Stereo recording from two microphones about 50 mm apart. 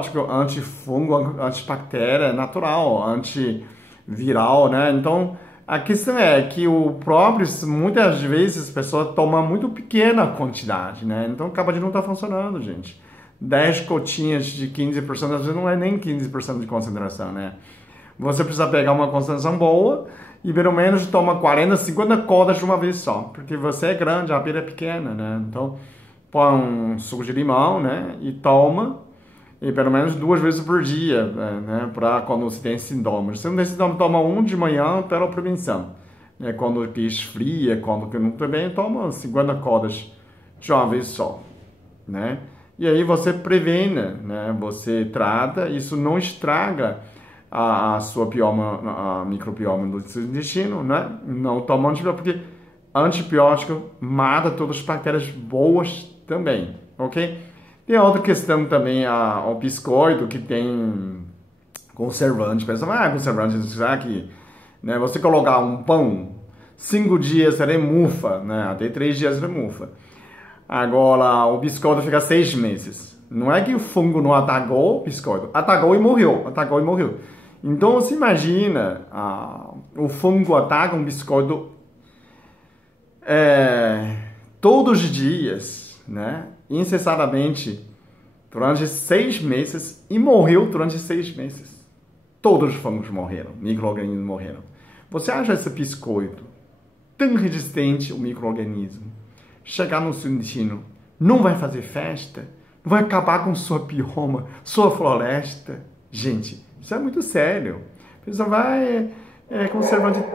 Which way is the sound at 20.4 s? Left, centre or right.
Left.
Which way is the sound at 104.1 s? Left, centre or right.
Left.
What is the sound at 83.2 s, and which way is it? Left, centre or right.
Speech, left.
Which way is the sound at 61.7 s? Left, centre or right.
Left.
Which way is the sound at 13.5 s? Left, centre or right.
Left.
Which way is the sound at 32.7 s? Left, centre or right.
Left.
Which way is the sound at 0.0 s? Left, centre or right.
Left.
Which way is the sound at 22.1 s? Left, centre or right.
Left.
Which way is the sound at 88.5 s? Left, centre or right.
Left.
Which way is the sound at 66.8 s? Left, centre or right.
Left.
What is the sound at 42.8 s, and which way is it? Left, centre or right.
Speech, left.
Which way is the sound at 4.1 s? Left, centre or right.
Left.